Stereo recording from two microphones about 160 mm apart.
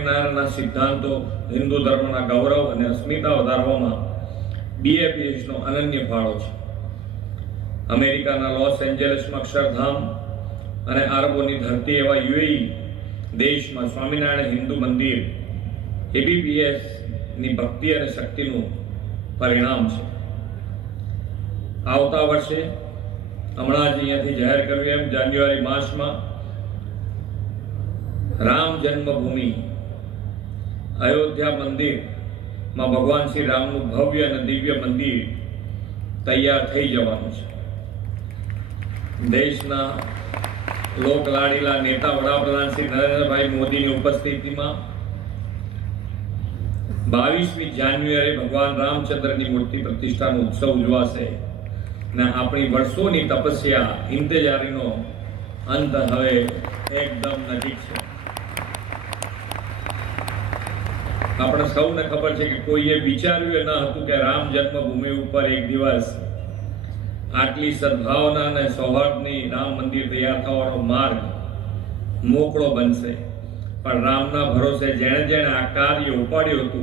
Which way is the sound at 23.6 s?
35° right (ahead or behind).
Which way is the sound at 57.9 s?
55° right (ahead or behind).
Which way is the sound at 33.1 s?
35° right (ahead or behind).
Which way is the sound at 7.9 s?
35° right (ahead or behind).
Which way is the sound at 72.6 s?
35° right (ahead or behind).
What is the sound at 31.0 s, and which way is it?
A man's voice, 35° right (ahead or behind).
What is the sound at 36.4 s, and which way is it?
A man's voice, 35° right (ahead or behind).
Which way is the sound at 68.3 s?
40° right (ahead or behind).